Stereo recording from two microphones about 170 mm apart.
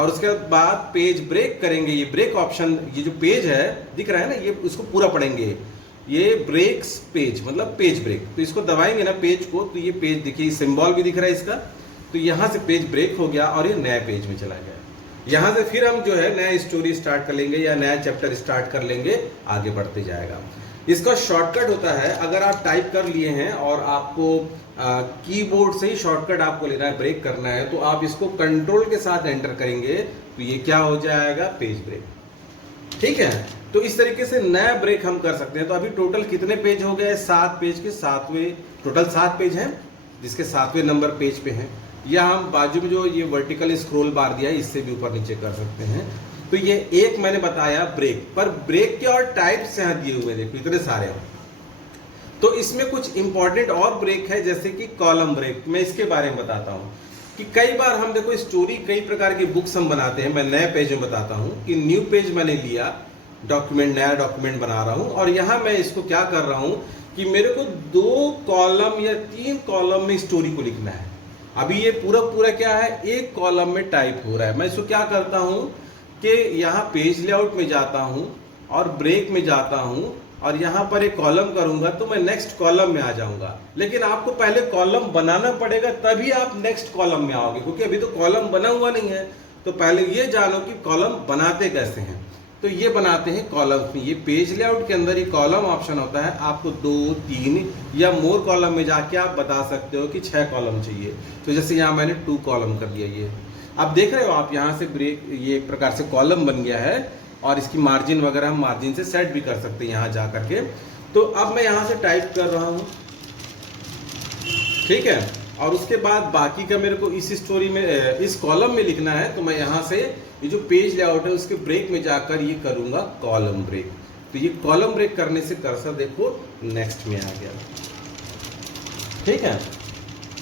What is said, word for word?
और उसके बाद पेज ब्रेक करेंगे। ये ब्रेक ऑप्शन, ये जो पेज है दिख रहा है ना, ये उसको पूरा पढ़ेंगे। ये ब्रेक्स पेज मतलब पेज ब्रेक, तो इसको दबाएंगे ना पेज को, तो ये पेज देखिए सिंबल भी दिख रहा है इसका, तो यहाँ से पेज ब्रेक हो गया और ये नए पेज में चला गया। यहाँ से फिर हम जो है नया स्टोरी स्टार्ट कर लेंगे या नया चैप्टर स्टार्ट कर लेंगे, आगे बढ़ते जाएगा। इसका शॉर्टकट होता है, अगर आप टाइप कर लिए हैं और आपको कीबोर्ड से ही शॉर्टकट आपको लेना है, ब्रेक करना है, तो आप इसको कंट्रोल के साथ एंटर करेंगे तो ये क्या हो जाएगा, पेज ब्रेक। ठीक है, तो इस तरीके से नया ब्रेक हम कर सकते हैं। तो अभी टोटल कितने पेज हो गए, सात पेज के सातवें, टोटल सात पेज हैं जिसके सातवें नंबर पेज पे हैं। या हम बाजू में जो ये वर्टिकल स्क्रॉल बार दिया है इससे भी ऊपर नीचे कर सकते हैं। तो ये एक मैंने बताया ब्रेक, पर ब्रेक के और टाइप्स यहाँ दिए हुए देखो इतने सारे हैं। तो इसमें कुछ इंपॉर्टेंट और ब्रेक है, जैसे कि कॉलम ब्रेक, मैं इसके बारे में बताता हूँ कि कई बार हम देखो स्टोरी, कई प्रकार की बुक्स हम बनाते हैं। मैं नए पेज में बताता हूँ कि न्यू पेज मैंने लिया, डॉक्यूमेंट, नया डॉक्यूमेंट बना रहा हूँ और यहाँ मैं इसको क्या कर रहा हूँ कि मेरे को दो कॉलम या तीन कॉलम में स्टोरी को लिखना है। अभी ये पूरा पूरा क्या है, एक कॉलम में टाइप हो रहा है। मैं इसको क्या करता हूँ कि यहाँ पेज लेआउट में जाता हूँ और ब्रेक में जाता हूँ और यहाँ पर एक कॉलम करूँगा तो मैं नेक्स्ट कॉलम में आ जाऊँगा। लेकिन आपको पहले कॉलम बनाना पड़ेगा तभी आप नेक्स्ट कॉलम में आओगे, क्योंकि अभी तो कॉलम बना हुआ नहीं है। तो पहले ये जानो कि कॉलम बनाते कैसे हैं। तो ये बनाते हैं कॉलम में। ये पेज लेआउट के अंदर ये कॉलम ऑप्शन होता है। आपको दो, तीन या मोर कॉलम में जाके आप बता सकते हो कि छह कॉलम चाहिए। तो जैसे यहाँ मैंने टू कॉलम कर दिया। ये आप देख रहे हो, आप यहाँ से ब्रेक, ये एक प्रकार से कॉलम बन गया है और इसकी मार्जिन वगैरह हम मार्जिन से सेट भी कर सकते हैं यहाँ जा करके। तो अब मैं यहाँ से टाइप कर रहा हूँ, ठीक है। और उसके बाद बाकी का मेरे को इस स्टोरी में, इस कॉलम में लिखना है, तो मैं यहाँ से ये जो पेज लेआउट है उसके ब्रेक में जाकर ये करूँगा कॉलम ब्रेक। तो ये कॉलम ब्रेक करने से कर्सर देखो नेक्स्ट में आ गया, ठीक है।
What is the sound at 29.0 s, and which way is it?
Speech, 70° left (ahead or behind).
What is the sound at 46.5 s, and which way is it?
A man's voice, 70° left (ahead or behind).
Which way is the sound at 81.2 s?
65° left (ahead or behind).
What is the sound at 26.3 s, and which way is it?
Speech, 65° left (ahead or behind).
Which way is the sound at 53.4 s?
75° left (ahead or behind).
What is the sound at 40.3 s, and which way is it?
Speech, 65° left (ahead or behind).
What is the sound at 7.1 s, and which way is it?
A man's voice, 70° left (ahead or behind).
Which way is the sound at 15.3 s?
65° left (ahead or behind).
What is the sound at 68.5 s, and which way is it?
A man's voice, 70° left (ahead or behind).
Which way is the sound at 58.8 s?
65° left (ahead or behind).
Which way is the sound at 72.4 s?
70° left (ahead or behind).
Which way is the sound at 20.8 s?
70° left (ahead or behind).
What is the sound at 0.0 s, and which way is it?
A man's voice, 65° left (ahead or behind).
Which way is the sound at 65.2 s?
70° left (ahead or behind).